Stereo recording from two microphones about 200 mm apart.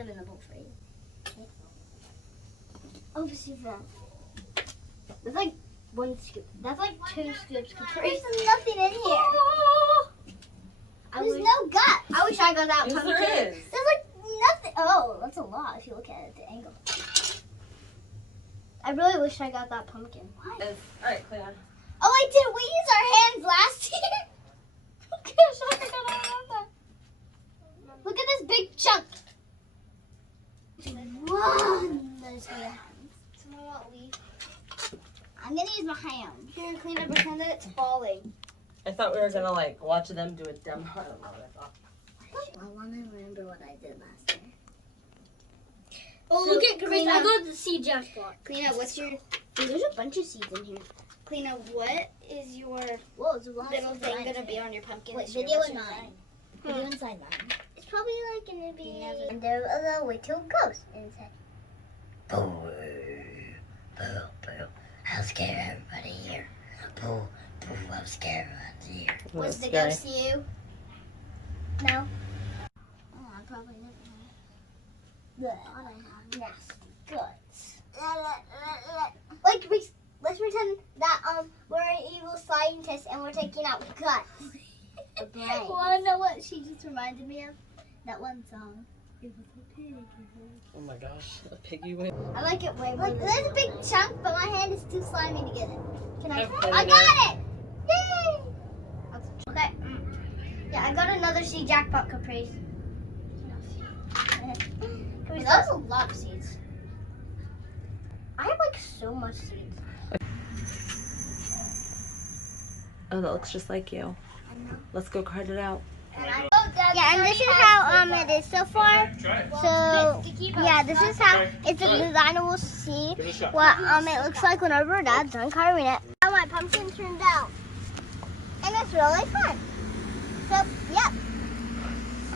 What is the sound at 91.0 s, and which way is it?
Speech, 45° right (ahead or behind).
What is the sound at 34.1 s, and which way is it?
Stir, 15° right (ahead or behind).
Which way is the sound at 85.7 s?
10° left (ahead or behind).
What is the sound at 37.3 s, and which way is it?
Speech, 20° right (ahead or behind).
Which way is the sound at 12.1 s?
10° right (ahead or behind).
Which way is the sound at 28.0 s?
10° left (ahead or behind).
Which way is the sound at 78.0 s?
15° left (ahead or behind).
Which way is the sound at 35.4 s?
Centre (ahead or behind).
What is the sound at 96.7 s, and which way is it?
A child's voice, 10° left (ahead or behind).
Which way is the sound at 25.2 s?
5° left (ahead or behind).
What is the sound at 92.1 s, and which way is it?
A woman's voice, 15° right (ahead or behind).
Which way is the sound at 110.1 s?
10° left (ahead or behind).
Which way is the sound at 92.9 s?
15° left (ahead or behind).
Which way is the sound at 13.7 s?
5° left (ahead or behind).